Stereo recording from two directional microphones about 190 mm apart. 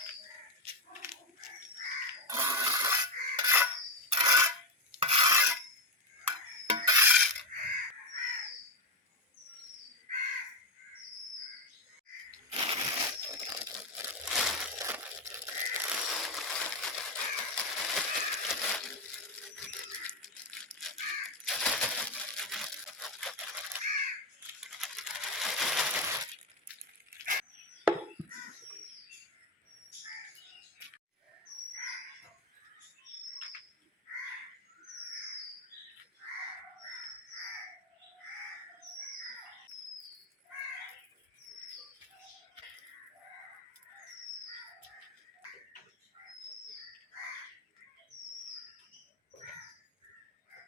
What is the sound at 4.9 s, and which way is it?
Filing, 30° right (ahead or behind).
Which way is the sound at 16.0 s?
Centre (ahead or behind).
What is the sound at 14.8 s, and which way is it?
Crumpling, 10° right (ahead or behind).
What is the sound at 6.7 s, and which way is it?
Coin, 20° right (ahead or behind).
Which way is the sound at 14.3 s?
Centre (ahead or behind).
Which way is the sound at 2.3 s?
15° right (ahead or behind).